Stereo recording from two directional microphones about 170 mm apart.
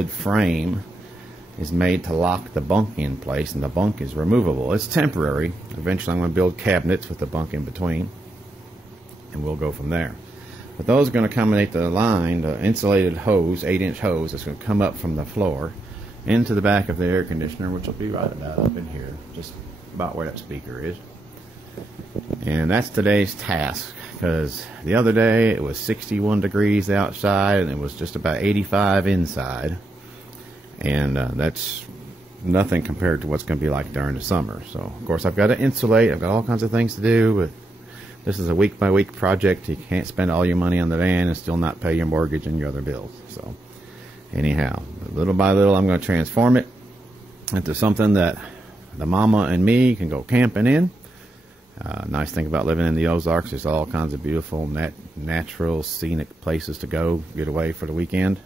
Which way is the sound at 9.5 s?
5° right (ahead or behind).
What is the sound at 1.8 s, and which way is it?
Speech, 5° right (ahead or behind).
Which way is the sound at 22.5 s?
10° right (ahead or behind).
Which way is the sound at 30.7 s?
10° right (ahead or behind).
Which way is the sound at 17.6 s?
25° right (ahead or behind).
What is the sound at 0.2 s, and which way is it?
Speech, centre (ahead or behind).